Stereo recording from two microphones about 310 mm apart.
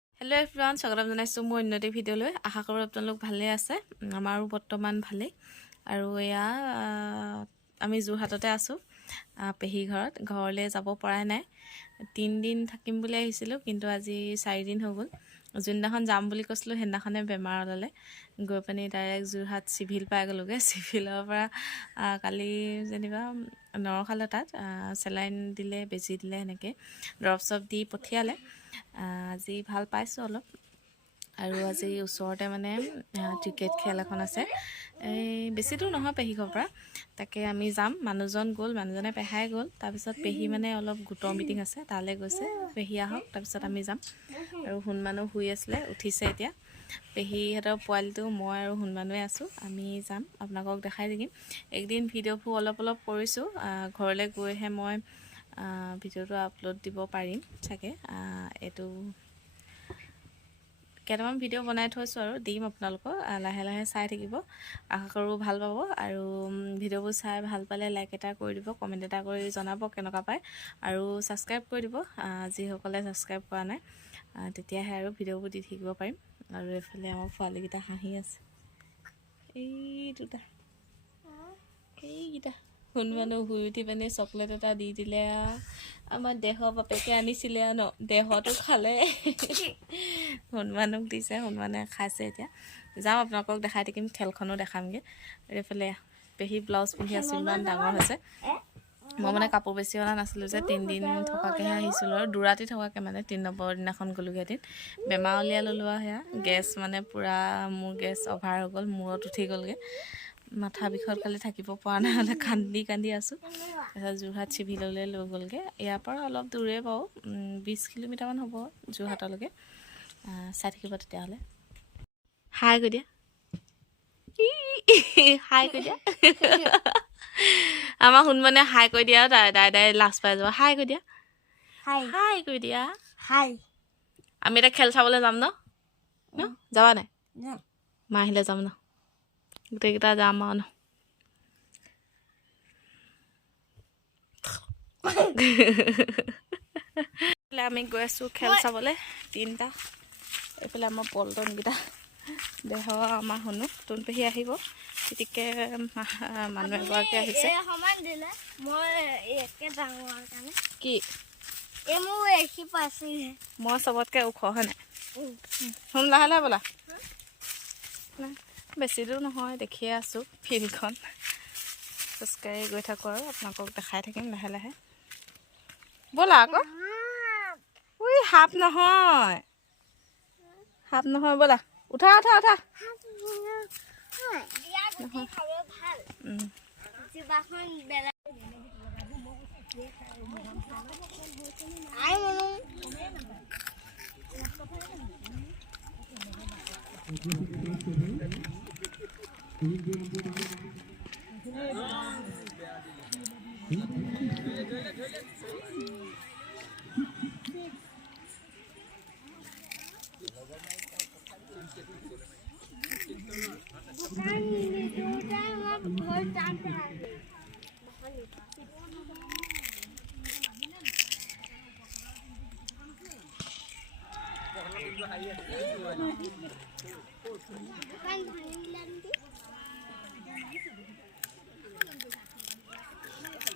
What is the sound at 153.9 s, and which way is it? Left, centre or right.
Speech, left.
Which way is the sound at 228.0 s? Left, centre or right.
Centre.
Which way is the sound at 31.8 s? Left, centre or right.
Left.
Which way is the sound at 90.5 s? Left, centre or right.
Centre.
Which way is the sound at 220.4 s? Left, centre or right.
Left.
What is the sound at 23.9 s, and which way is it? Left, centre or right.
Speech, left.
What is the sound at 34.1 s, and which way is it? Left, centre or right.
Speech, centre.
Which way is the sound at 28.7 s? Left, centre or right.
Left.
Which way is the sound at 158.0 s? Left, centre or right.
Right.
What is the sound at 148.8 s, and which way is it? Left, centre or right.
Speech, centre.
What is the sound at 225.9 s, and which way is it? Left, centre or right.
Speech, left.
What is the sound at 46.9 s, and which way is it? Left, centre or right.
Speech, centre.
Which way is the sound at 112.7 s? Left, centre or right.
Centre.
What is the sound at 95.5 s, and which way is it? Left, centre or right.
Speech, left.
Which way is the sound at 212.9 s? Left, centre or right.
Left.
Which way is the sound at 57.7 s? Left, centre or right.
Left.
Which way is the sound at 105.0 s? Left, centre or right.
Centre.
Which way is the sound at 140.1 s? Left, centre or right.
Centre.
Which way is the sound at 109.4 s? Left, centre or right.
Centre.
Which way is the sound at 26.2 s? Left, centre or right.
Left.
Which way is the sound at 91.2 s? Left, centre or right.
Left.